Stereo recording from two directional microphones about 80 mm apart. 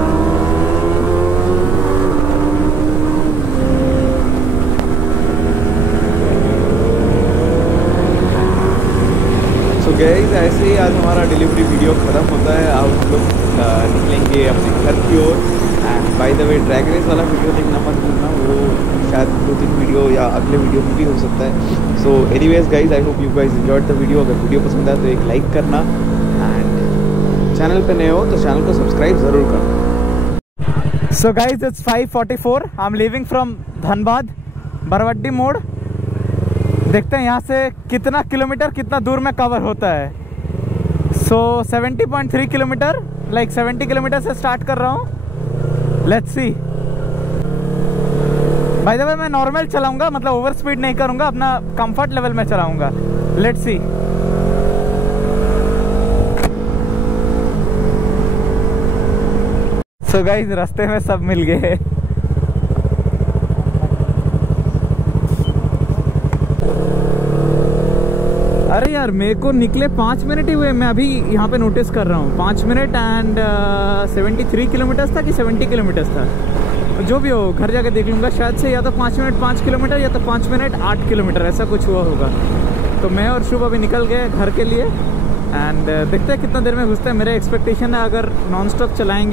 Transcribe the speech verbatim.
Guys ऐसे ही आज हमारा डिलीवरी वीडियो ख़त्म होता है। अब हम लोग निकलेंगे अपने घर की ओर। And by the way drag race वाला वीडियो देखना मत भूलना, वो शायद दो तीन वीडियो या अगले वीडियो में भी हो सकता है। So anyways guys, I hope you guys enjoyed the video. अगर वीडियो पसंद आए तो एक लाइक करना एंड चैनल पे नए हो तो चैनल को सब्सक्राइब ज़रूर करना। So guys it's five forty four, I am leaving from Dhanbad बरवड्डी मोड़। देखते हैं यहाँ से कितना किलोमीटर कितना दूर में कवर होता है। So seventy point three kilometre, like seventy kilometre से स्टार्ट कर रहा हूँ। Let's see. By the way मैं नॉर्मल चलाऊंगा, मतलब ओवर स्पीड नहीं करूंगा, अपना कंफर्ट लेवल में चलाऊंगा। Let's see. सो गाइस रास्ते में सब मिल गए। अरे यार मेरे को निकले पाँच मिनट ही हुए, मैं अभी यहाँ पे नोटिस कर रहा हूँ। पाँच minute and seventy three kilometres था कि सेवेंटी किलोमीटर्स था, जो भी हो घर जाके देख लूँगा। शायद से या तो पाँच मिनट पाँच किलोमीटर या तो पाँच मिनट आठ किलोमीटर ऐसा कुछ हुआ होगा। तो मैं और शुभ अभी निकल गए घर के लिए एंड देखते हैं कितना देर में घुसते हैं। मेरे एक्सपेक्टेशन है अगर नॉन स्टॉप चलाएंगे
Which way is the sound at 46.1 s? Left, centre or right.
Left.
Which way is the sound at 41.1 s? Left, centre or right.
Left.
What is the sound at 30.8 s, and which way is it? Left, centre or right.
Vehicle, left.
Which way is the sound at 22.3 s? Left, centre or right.
Centre.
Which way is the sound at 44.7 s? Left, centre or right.
Left.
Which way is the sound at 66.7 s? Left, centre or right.
Left.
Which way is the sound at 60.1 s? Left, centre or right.
Left.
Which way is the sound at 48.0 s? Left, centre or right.
Left.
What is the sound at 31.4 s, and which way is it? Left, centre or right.
Speech, left.